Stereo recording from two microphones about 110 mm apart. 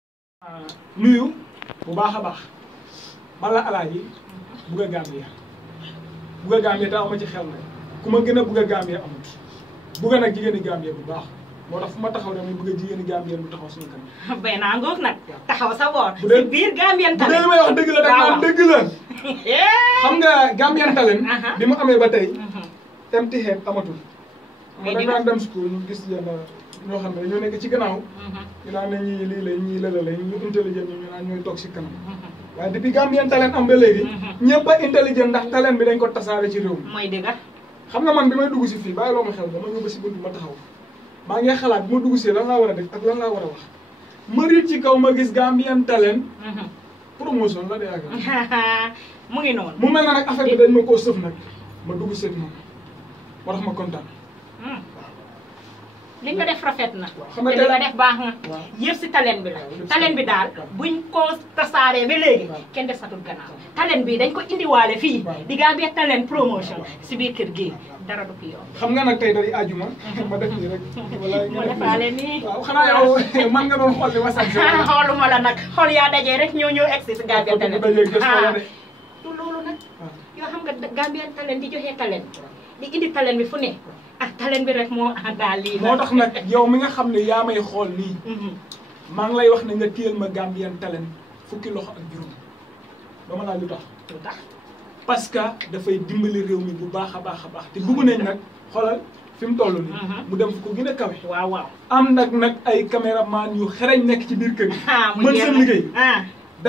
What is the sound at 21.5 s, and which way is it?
A man's voice, 15° left (ahead or behind).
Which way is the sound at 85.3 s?
Centre (ahead or behind).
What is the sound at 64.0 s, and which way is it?
A woman's voice, 5° right (ahead or behind).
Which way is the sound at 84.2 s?
5° left (ahead or behind).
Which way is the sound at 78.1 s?
10° right (ahead or behind).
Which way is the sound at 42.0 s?
10° left (ahead or behind).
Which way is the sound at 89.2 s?
10° left (ahead or behind).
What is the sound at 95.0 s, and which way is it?
A man's voice, centre (ahead or behind).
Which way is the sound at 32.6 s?
20° left (ahead or behind).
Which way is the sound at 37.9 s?
10° left (ahead or behind).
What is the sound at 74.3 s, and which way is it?
A woman's voice, 5° right (ahead or behind).